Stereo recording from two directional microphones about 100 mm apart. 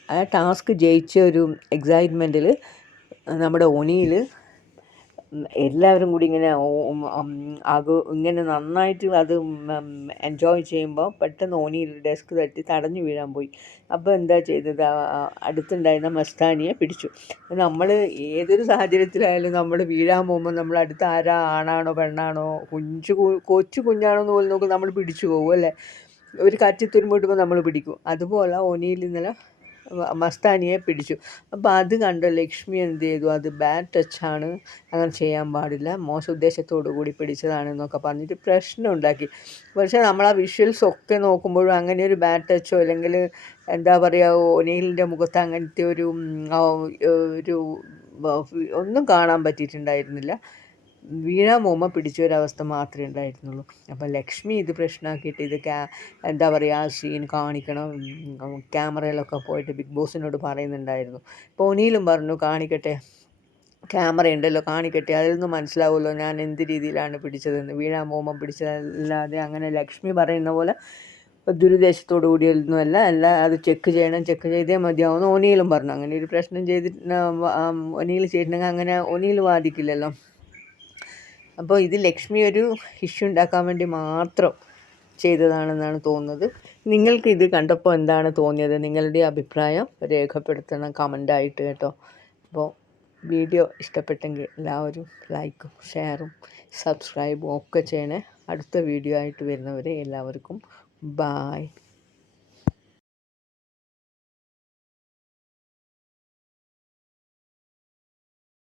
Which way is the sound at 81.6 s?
30° left (ahead or behind).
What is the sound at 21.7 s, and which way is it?
Speech, 30° left (ahead or behind).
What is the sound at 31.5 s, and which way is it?
Speech, 25° left (ahead or behind).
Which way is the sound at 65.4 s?
30° left (ahead or behind).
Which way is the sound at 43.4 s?
30° left (ahead or behind).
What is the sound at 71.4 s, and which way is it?
A man's voice, 40° left (ahead or behind).